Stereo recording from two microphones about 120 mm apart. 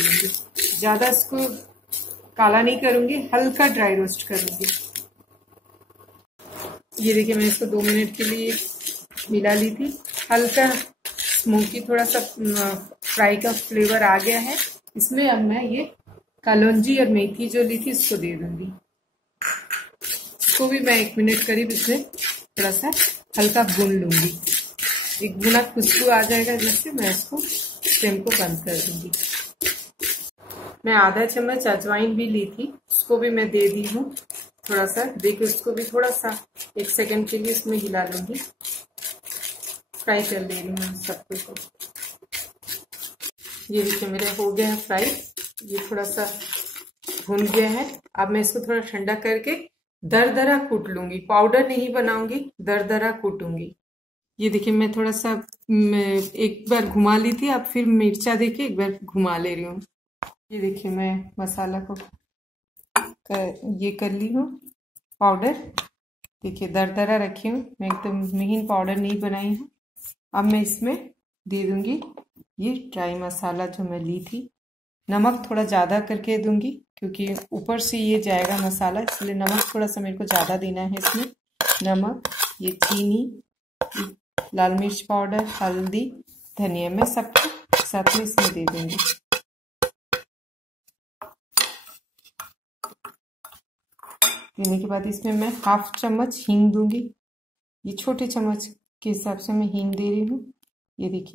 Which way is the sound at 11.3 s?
Centre (ahead or behind).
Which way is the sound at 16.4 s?
25° right (ahead or behind).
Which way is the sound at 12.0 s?
Centre (ahead or behind).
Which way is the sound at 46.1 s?
35° right (ahead or behind).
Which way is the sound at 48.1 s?
15° right (ahead or behind).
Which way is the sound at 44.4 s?
20° right (ahead or behind).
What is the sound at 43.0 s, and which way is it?
Rub, 35° left (ahead or behind).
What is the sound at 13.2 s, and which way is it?
Speech, 10° right (ahead or behind).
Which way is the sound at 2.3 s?
25° right (ahead or behind).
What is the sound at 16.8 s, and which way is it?
A woman's voice, 10° right (ahead or behind).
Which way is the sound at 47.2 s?
Centre (ahead or behind).